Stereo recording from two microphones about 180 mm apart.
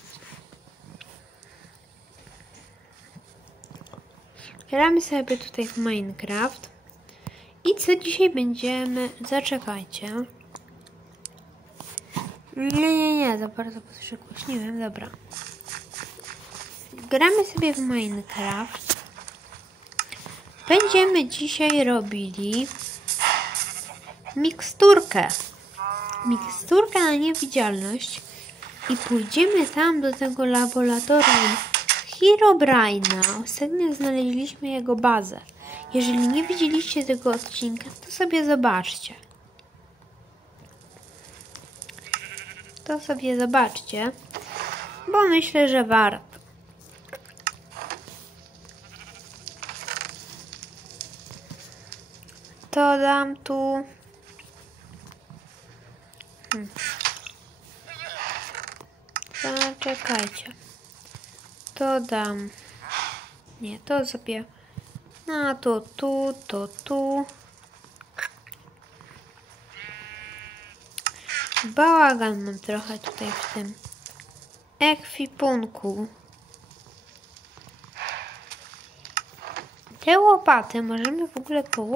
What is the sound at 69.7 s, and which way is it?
Sheep, 65° right (ahead or behind).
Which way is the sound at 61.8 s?
5° right (ahead or behind).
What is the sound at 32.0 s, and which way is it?
Speech, centre (ahead or behind).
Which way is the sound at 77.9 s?
70° right (ahead or behind).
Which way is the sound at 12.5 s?
10° right (ahead or behind).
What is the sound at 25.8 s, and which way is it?
Sheep, 60° right (ahead or behind).